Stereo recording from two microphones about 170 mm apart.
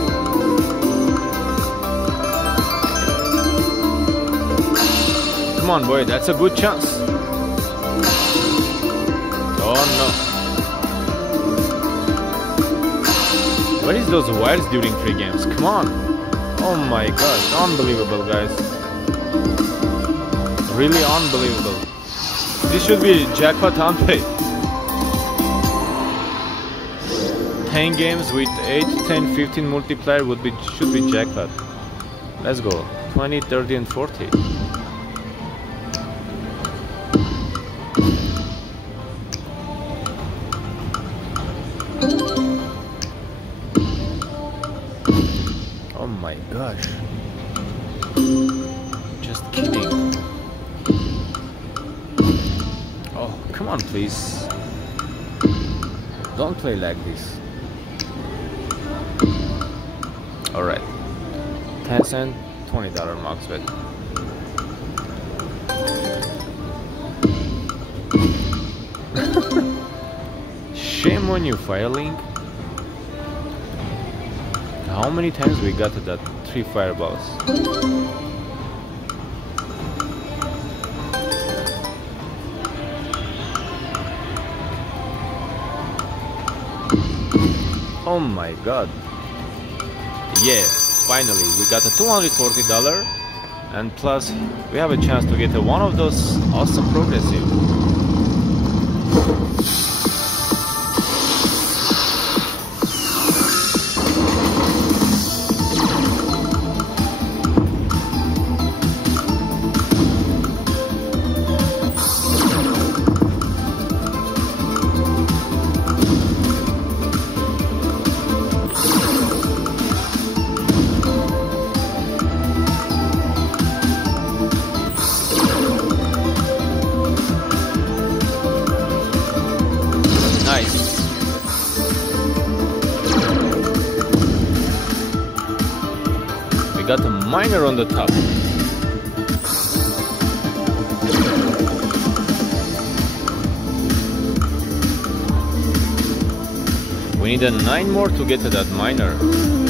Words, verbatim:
Come on, boy, that's a good chance. Oh no. What is those wires during free games? Come on. Oh my gosh, unbelievable, guys. Really unbelievable. This should be jackpot unpaid. ten games with eight, ten, fifteen multiplayer would be should be jackpot. Let's go. twenty, thirty and forty. Oh my gosh. Just kidding. Oh, come on, please. Don't play like this. Alright. ten cent, twenty dollar max bet. Shame on you, Firelink. How many times we got to that three fireballs? Oh my god. Yeah, finally we got a two hundred forty dollars and plus we have a chance to get a one of those awesome progressive. Got a miner on the top. We need a nine more to get to that miner.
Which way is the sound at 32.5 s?
15° left (ahead or behind).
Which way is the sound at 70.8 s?
5° right (ahead or behind).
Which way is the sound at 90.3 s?
Centre (ahead or behind).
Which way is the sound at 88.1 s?
15° right (ahead or behind).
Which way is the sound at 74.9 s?
Centre (ahead or behind).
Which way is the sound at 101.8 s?
5° left (ahead or behind).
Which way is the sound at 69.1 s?
5° left (ahead or behind).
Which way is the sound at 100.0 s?
20° right (ahead or behind).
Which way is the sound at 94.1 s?
Centre (ahead or behind).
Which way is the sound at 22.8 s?
Centre (ahead or behind).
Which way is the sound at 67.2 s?
25° left (ahead or behind).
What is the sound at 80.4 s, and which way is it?
Music, 20° right (ahead or behind).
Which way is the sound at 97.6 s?
20° right (ahead or behind).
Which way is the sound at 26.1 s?
20° right (ahead or behind).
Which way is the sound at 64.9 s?
20° right (ahead or behind).